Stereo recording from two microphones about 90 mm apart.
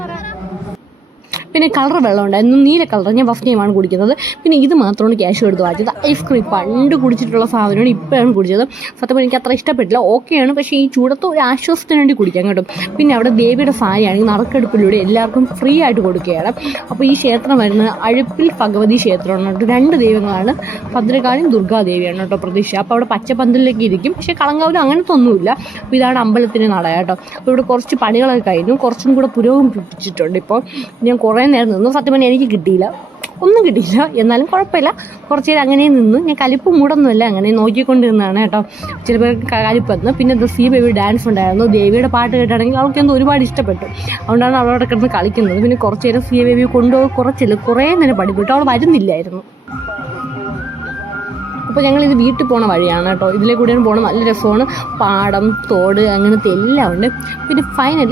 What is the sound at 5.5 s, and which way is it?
A woman's voice, 50° right (ahead or behind).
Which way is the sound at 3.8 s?
50° right (ahead or behind).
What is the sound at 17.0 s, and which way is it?
A woman's voice, 25° right (ahead or behind).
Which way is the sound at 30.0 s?
30° right (ahead or behind).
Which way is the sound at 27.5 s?
15° right (ahead or behind).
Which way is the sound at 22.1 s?
15° right (ahead or behind).